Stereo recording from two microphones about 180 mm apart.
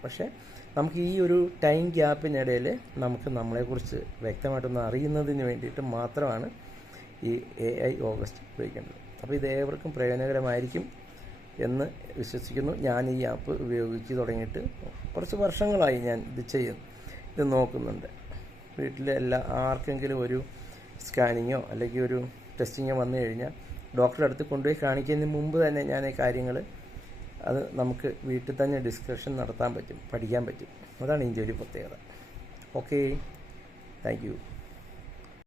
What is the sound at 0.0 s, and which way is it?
Speech, 20° right (ahead or behind).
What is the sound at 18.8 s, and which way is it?
Speech, 15° right (ahead or behind).